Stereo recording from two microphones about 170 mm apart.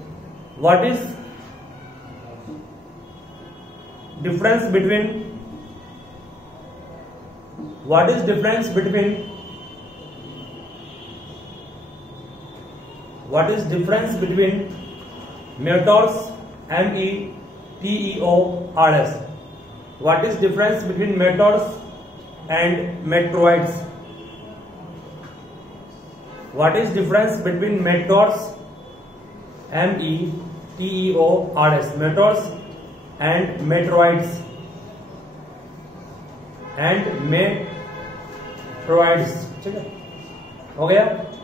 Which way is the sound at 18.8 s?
20° right (ahead or behind).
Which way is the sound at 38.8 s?
25° right (ahead or behind).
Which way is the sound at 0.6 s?
15° right (ahead or behind).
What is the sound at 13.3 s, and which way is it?
A man's voice, 25° right (ahead or behind).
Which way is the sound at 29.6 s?
20° right (ahead or behind).